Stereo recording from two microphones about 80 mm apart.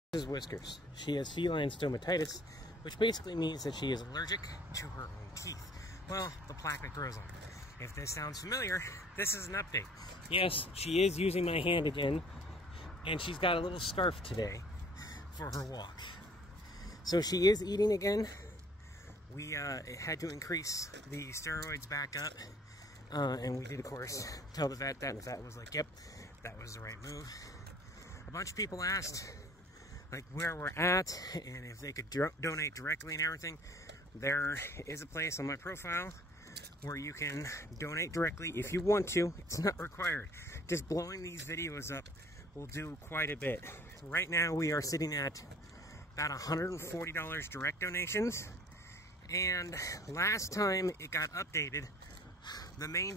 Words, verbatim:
This is Whiskers. She has feline stomatitis, which basically means that she is allergic to her own teeth. Well, the plaque that grows on her. If this sounds familiar, this is an update. Yes, she is using my hand again, and she's got a little scarf today for her walk. So she is eating again. We uh, had to increase the steroids back up, uh, and we did, of course, tell the vet that, and the vet was like, yep, that was the right move. A bunch of people asked like where we're at and if they could donate directly and everything. There is a place on my profile where you can donate directly if you want to. It's not required. Just blowing these videos up will do quite a bit. So right now we are sitting at about one hundred forty dollars direct donations, and last time it got updated, the main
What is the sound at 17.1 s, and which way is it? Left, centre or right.
Speech, left.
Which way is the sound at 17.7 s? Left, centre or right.
Left.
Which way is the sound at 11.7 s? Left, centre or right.
Left.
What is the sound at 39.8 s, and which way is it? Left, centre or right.
Speech, left.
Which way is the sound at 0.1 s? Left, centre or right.
Left.